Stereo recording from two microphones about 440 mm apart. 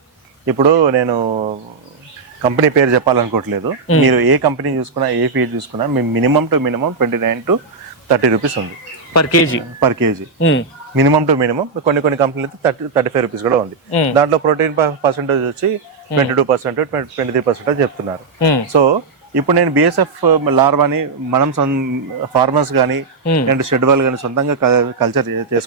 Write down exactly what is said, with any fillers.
ఇప్పుడు నేను కంపెనీ పేరు చెప్పాలనుకోవట్లేదు, మీరు ఏ కంపెనీ చూసుకున్నా ఏ ఫీడ్ చూసుకున్నా మీ minimum to minimum twenty nine to thirty rupees ఉంది per KG per KG minimum to minimum. కొన్ని కొన్ని కంపెనీలు అయితే థర్టీ థర్టీ ఫైవ్ రూపీస్ కూడా ఉంది. దాంట్లో ప్రోటీన్ పర్సెంటేజ్ వచ్చి twenty two percent twenty three percent చెప్తున్నారు. సో ఇప్పుడు నేను బిఎస్ఎఫ్ లార్వాని మనం ఫార్మర్స్ కానీ అండ్ షెడ్ వాళ్ళు కానీ సొంతంగా కల్చర్ చేసుకుంటే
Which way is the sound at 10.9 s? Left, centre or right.
Right.